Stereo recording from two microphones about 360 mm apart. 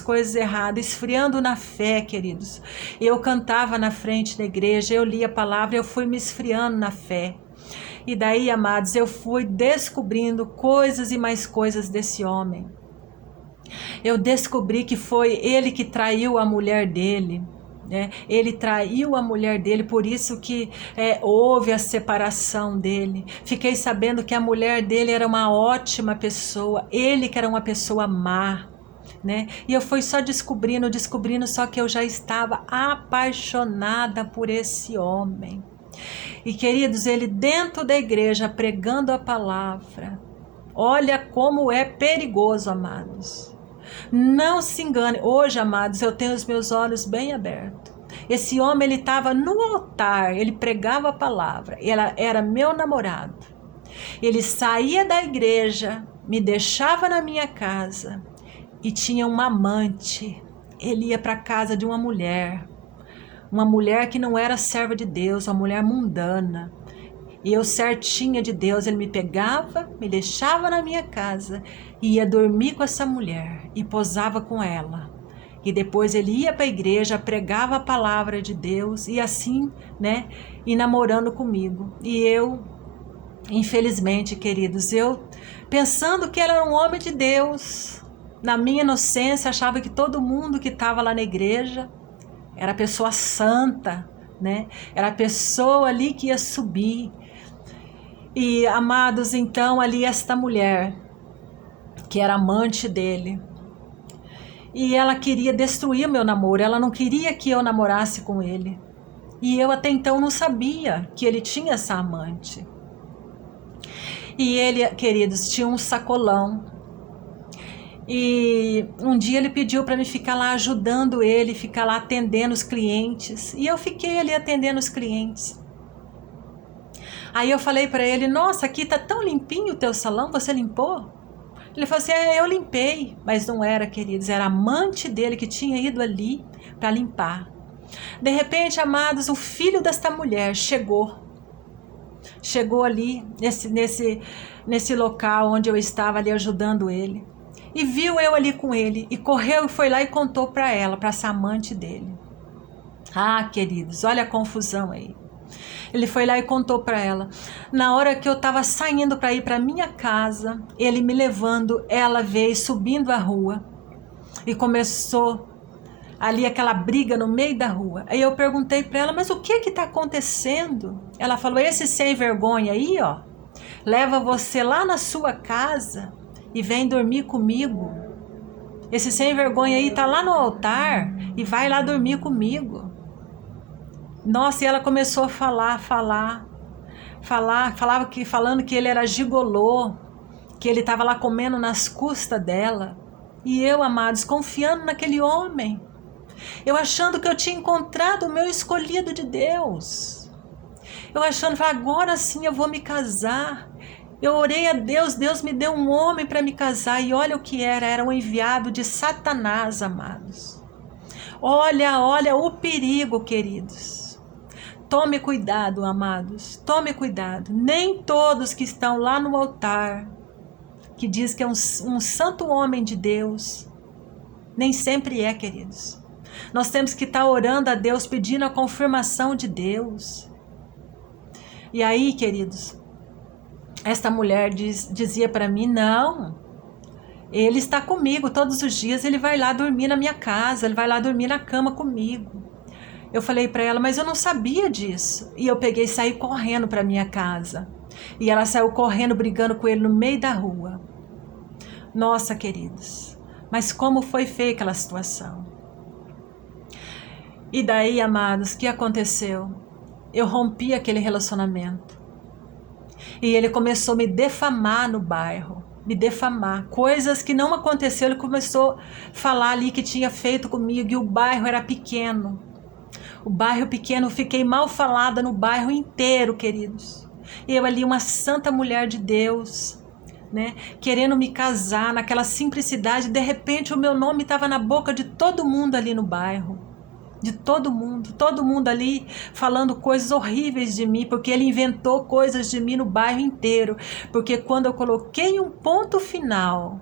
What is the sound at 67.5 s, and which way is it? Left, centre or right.
A woman's voice, left.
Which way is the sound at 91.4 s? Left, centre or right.
Left.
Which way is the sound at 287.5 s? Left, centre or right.
Left.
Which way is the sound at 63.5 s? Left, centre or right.
Left.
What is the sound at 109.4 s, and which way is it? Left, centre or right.
Speech, left.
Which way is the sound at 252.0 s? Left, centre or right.
Left.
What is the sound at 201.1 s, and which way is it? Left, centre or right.
Speech, left.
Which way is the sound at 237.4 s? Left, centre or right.
Left.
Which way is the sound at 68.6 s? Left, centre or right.
Left.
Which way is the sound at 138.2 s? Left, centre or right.
Left.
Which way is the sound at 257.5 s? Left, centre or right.
Left.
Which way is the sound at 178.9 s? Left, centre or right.
Left.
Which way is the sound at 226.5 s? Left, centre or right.
Left.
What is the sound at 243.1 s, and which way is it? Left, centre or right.
A woman's voice, left.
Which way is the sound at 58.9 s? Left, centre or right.
Left.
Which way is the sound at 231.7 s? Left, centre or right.
Left.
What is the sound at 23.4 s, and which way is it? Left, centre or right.
Speech, left.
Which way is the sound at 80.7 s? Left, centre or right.
Left.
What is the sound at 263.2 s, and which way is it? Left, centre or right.
A woman's voice, left.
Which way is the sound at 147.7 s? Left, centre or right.
Left.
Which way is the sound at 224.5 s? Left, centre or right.
Left.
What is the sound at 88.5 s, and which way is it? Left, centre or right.
A woman's voice, left.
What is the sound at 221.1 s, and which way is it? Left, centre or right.
A woman's voice, left.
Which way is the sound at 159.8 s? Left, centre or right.
Left.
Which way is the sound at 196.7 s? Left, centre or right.
Left.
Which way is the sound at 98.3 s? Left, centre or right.
Left.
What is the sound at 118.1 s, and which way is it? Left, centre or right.
A woman's voice, left.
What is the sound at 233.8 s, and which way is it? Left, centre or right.
A woman's voice, left.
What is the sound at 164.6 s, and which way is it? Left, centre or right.
A woman's voice, left.